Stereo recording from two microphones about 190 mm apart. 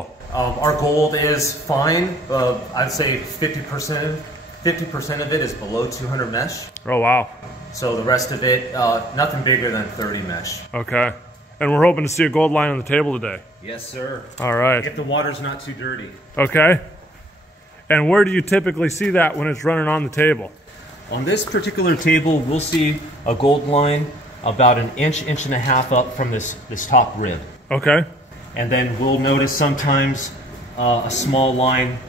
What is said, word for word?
Um, our gold is fine. Uh, I'd say fifty percent fifty percent of it is below two hundred mesh. Oh, wow. So the rest of it, uh, nothing bigger than thirty mesh. Okay. And we're hoping to see a gold line on the table today. Yes, sir. All right. If the water's not too dirty. Okay. And where do you typically see that when it's running on the table? On this particular table, we'll see a gold line about an inch, inch and a half up from this, this top rib. Okay. And then we'll notice sometimes uh, a small line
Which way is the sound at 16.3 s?
10° left (ahead or behind).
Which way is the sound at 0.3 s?
15° left (ahead or behind).